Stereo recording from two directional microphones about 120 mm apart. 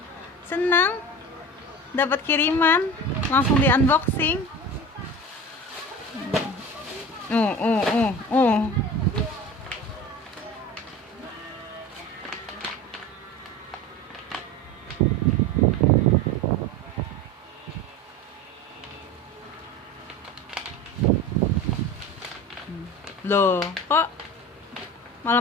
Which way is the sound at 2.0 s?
15° left (ahead or behind).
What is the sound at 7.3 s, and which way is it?
Speech, 10° left (ahead or behind).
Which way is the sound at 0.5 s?
15° left (ahead or behind).